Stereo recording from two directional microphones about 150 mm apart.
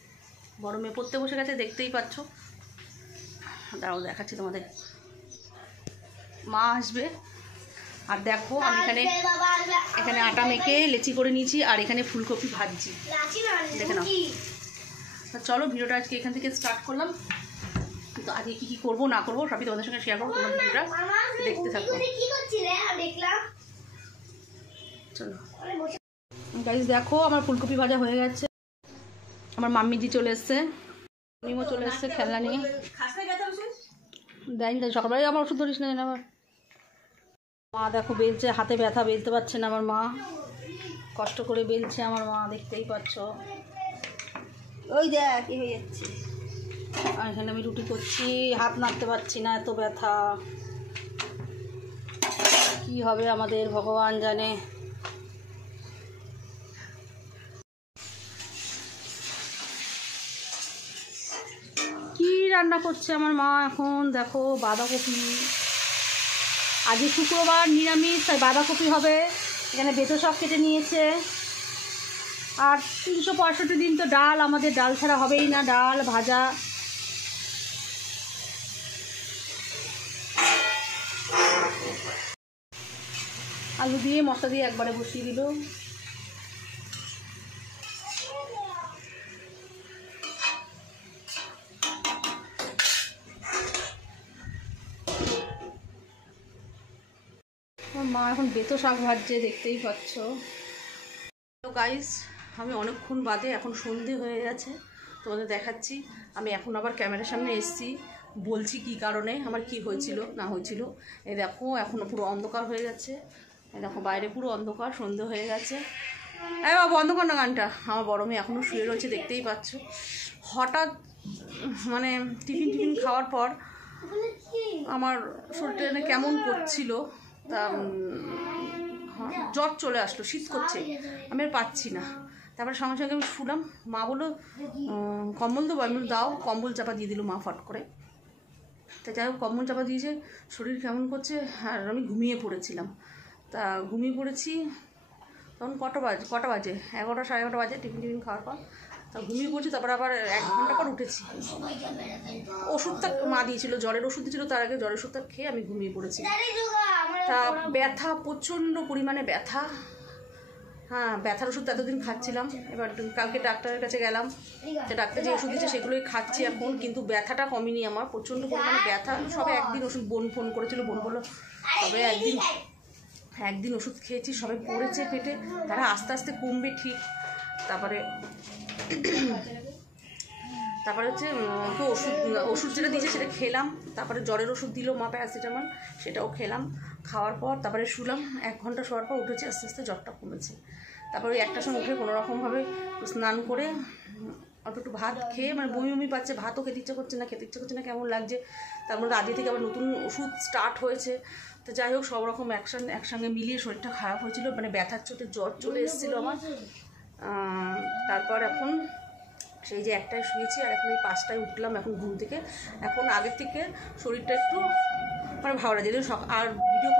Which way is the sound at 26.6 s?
25° left (ahead or behind).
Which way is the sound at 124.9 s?
15° right (ahead or behind).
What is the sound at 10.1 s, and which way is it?
A woman's voice, 15° right (ahead or behind).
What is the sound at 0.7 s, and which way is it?
Speech, 10° right (ahead or behind).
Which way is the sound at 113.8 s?
Centre (ahead or behind).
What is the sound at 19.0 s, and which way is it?
Speech, 15° right (ahead or behind).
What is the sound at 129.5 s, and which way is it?
A woman's voice, 15° right (ahead or behind).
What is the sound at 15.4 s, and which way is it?
Speech, 10° right (ahead or behind).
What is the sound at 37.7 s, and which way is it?
A woman's voice, 10° left (ahead or behind).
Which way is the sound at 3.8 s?
15° right (ahead or behind).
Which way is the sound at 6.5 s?
20° right (ahead or behind).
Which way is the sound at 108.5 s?
15° right (ahead or behind).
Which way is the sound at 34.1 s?
5° left (ahead or behind).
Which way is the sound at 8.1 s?
15° right (ahead or behind).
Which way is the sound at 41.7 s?
10° left (ahead or behind).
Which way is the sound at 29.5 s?
10° left (ahead or behind).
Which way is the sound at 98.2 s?
25° left (ahead or behind).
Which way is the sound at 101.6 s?
15° right (ahead or behind).